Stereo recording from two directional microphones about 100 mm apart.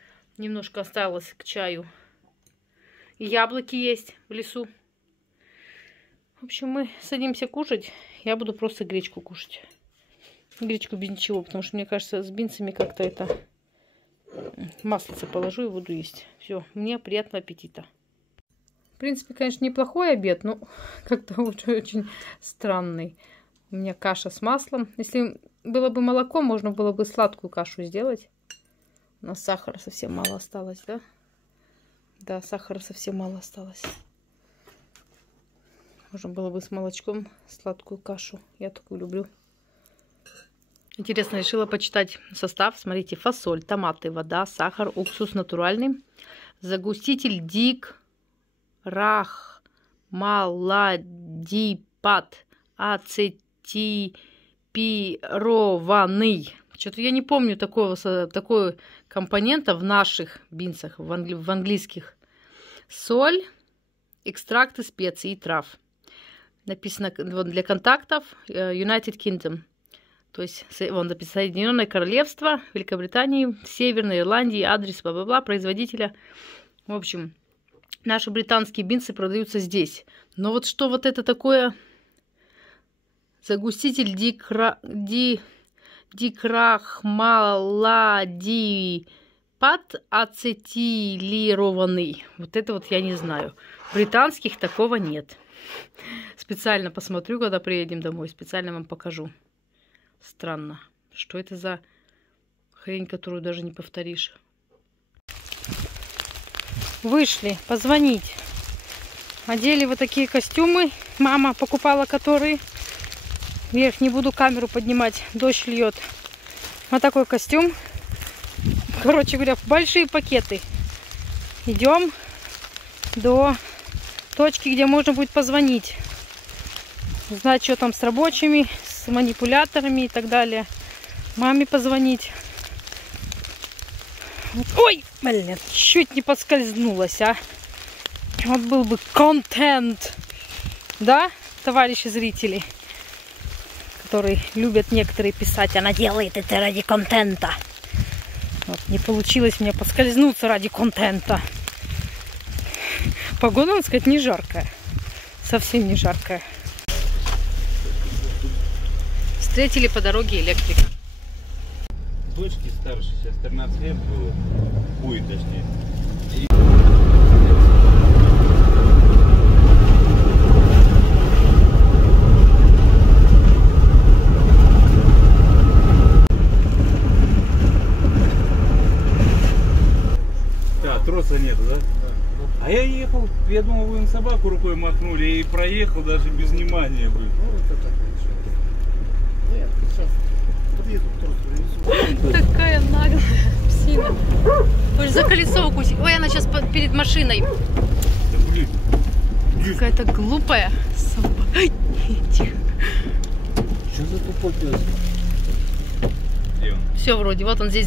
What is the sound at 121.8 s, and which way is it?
Speech, 5° right (ahead or behind).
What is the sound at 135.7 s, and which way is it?
Speech, 15° right (ahead or behind).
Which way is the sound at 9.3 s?
5° right (ahead or behind).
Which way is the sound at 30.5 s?
10° left (ahead or behind).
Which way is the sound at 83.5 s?
50° right (ahead or behind).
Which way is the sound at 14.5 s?
45° right (ahead or behind).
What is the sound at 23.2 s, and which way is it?
Speech, 10° left (ahead or behind).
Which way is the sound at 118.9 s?
Centre (ahead or behind).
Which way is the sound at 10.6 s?
40° right (ahead or behind).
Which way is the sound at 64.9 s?
50° right (ahead or behind).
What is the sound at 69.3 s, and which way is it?
Speech, 35° right (ahead or behind).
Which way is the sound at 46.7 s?
35° right (ahead or behind).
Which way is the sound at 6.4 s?
20° right (ahead or behind).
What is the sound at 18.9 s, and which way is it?
Speech, 15° left (ahead or behind).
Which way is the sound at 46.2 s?
25° right (ahead or behind).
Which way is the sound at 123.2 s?
5° right (ahead or behind).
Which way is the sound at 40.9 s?
10° right (ahead or behind).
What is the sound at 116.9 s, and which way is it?
Speech, 5° left (ahead or behind).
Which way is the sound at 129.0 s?
5° left (ahead or behind).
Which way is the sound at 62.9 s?
50° right (ahead or behind).